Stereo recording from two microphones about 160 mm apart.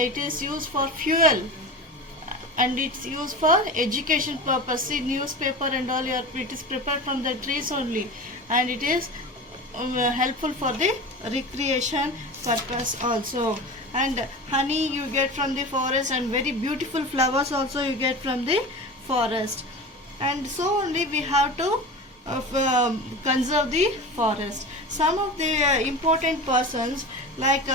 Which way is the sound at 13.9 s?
45° right (ahead or behind).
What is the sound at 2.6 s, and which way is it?
A woman's voice, 60° right (ahead or behind).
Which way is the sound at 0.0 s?
60° right (ahead or behind).